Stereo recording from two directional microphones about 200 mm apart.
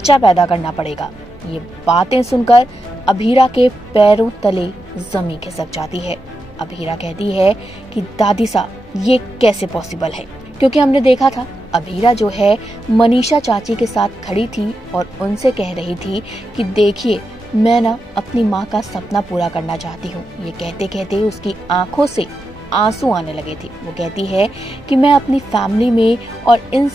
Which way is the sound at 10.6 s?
25° left (ahead or behind).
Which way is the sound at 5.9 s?
30° left (ahead or behind).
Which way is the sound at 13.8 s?
30° left (ahead or behind).